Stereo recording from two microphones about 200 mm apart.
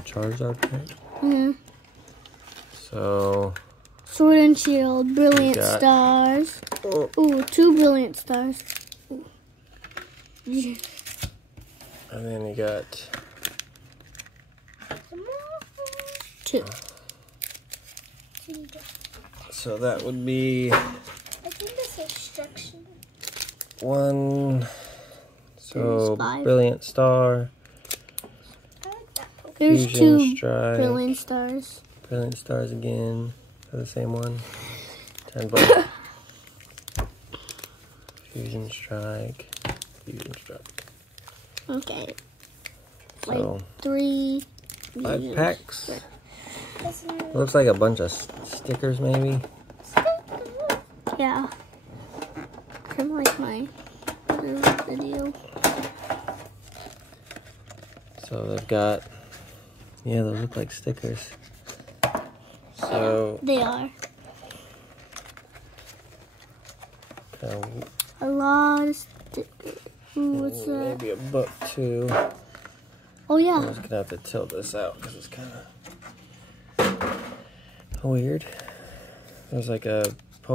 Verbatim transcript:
Charizard, right? Mm-hmm. So... Sword and Shield, Brilliant got, Stars. Oh. Ooh, two Brilliant Stars. Ooh. Yeah. And then you got... Two. So that would be... I think this instruction. One... So, Brilliant Star. There's Fusion two Strike, Brilliant Stars. Brilliant Stars again. For the same one. Ten both. Fusion Strike. Fusion Strike. Okay. So, like three. Five Fusion packs. Strike. Looks like a bunch of stickers, maybe. Yeah. Kind of like my other video. So they've got, yeah, those look like stickers. So they are. Um, a lot of stickers. Ooh, what's that? Maybe a book too. Oh yeah. I'm just gonna have to tilt this out because it's kind of weird. There's like a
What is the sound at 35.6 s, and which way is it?
Speech, 25° right (ahead or behind).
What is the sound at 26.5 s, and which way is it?
Speech, 5° left (ahead or behind).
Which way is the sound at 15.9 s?
30° right (ahead or behind).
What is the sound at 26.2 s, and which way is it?
Speech, 25° right (ahead or behind).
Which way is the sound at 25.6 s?
5° right (ahead or behind).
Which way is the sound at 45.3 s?
5° left (ahead or behind).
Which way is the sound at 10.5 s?
40° right (ahead or behind).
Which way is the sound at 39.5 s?
5° right (ahead or behind).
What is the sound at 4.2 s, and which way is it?
Speech, 25° right (ahead or behind).